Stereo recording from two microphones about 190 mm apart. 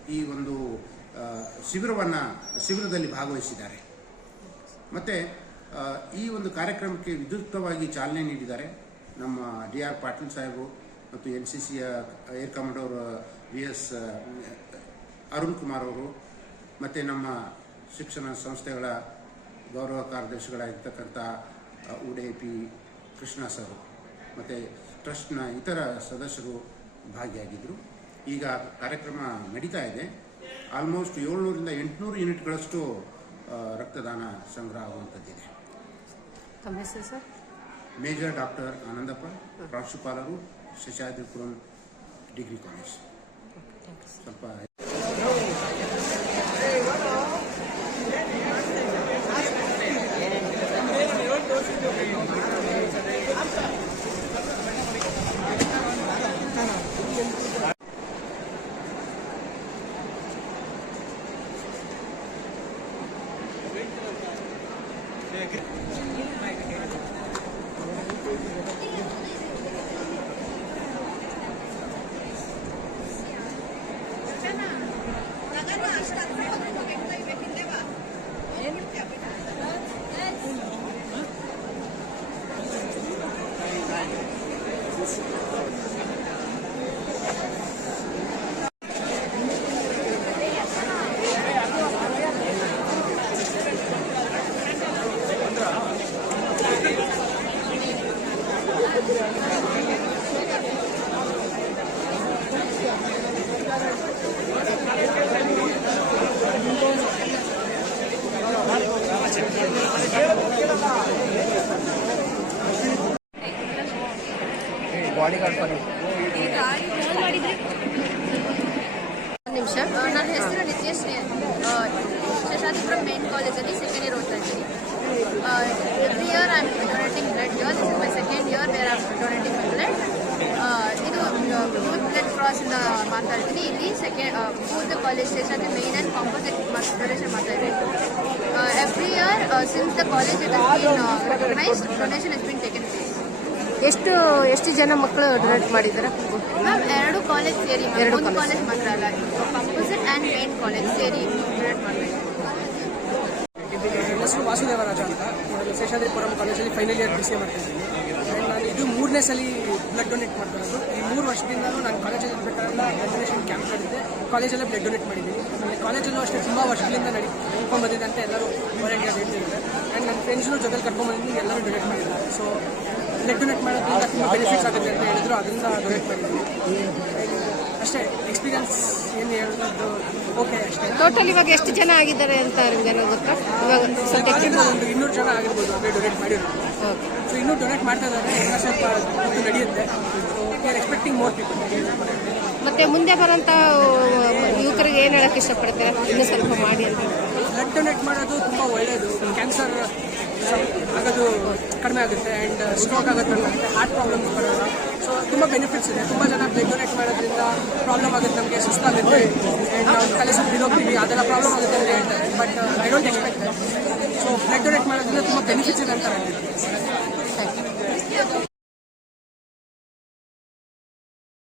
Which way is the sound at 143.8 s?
15° left (ahead or behind).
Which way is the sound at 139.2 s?
Centre (ahead or behind).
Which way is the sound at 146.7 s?
5° right (ahead or behind).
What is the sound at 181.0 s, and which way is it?
Speech, 30° left (ahead or behind).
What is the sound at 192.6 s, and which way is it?
Speech, 35° left (ahead or behind).